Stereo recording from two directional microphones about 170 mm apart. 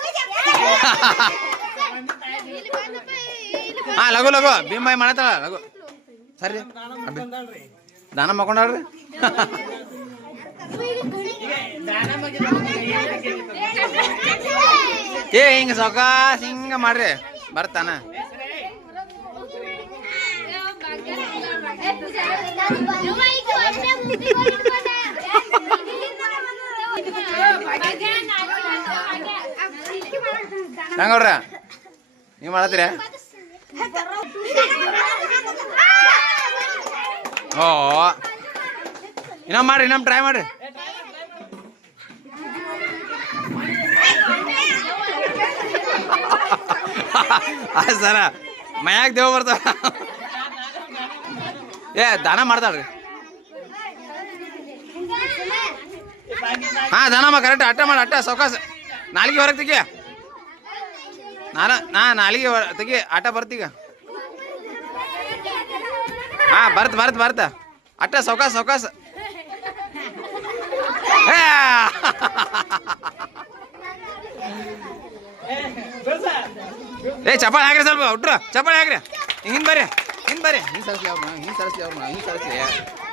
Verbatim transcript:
లఘు లఘు భీమాయి మనతాడా లఘు సరే దానం మొక్కండాడు ಏ ಹಿಂಗ ಸೌಕಾಸ್ ಹಿಂಗ ಮಾಡ್ರಿ ಬರ್ತಾನ ನಂಗೌಡ್ರ ಹಿಂಗ ಮಾಡತ್ತೀರ ಓ ಇನ್ನೊಮ್ಮೆ ಮಾಡ್ರಿ ಇನ್ನೊಮ್ಮೆ ಟ್ರೈ ಮಾಡ್ರಿ ಸರ ಮನ್ಯಾಗ ದೇವ ಬರ್ತಾವ ಏ ದಾನ ಮಾಡ್ತಾಳ್ರಿ ಹಾ ದಾನಮ್ಮ ಕರೆಕ್ಟ್ ಅಟ್ಟ ಮಾಡಿ ಅಟ್ಟ ಸೌಕಾಸ ನಾಲಿಗೆ ಹೊರಗೆ ತೆಗಿಯ ನಾನ ನಾ ನಾಲಿಗೆ ತೆಗಿ ಆಟ ಬರ್ತೀಗ ಹಾ ಬರ್ತ ಬರ್ತ ಬರ್ತ ಅಟ್ಟ ಸೌಕಾಸ ಸೌಕಾಸ ಏ ಚಪ್ಪಾಳೆ ಹಾಕ್ರಿ ಸ್ವಲ್ಪ ಹುಟ್ರ ಚಪ್ಪಾಳೆ ಹಾಕ್ರಿ ಹಿಂದ್ ಬರ್ರಿ ಹಿಂದ್ ಬರ್ರಿ ಹಿಂಗ್ ಸರಸ್ಲಿ ಅವ್ರ ಹಿಂಗ್ ಸರಸ್ಲಿ ಅವ್ರ ಹಿಂಗ್ ಸರಸ್ಲಿ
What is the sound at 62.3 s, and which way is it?
A man's voice, centre (ahead or behind).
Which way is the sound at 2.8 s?
55° left (ahead or behind).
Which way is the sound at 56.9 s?
Centre (ahead or behind).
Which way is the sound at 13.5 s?
65° left (ahead or behind).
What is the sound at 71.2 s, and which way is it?
Speech, centre (ahead or behind).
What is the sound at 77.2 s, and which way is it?
A man's voice, centre (ahead or behind).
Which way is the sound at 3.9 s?
Centre (ahead or behind).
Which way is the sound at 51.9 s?
5° right (ahead or behind).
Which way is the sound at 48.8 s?
Centre (ahead or behind).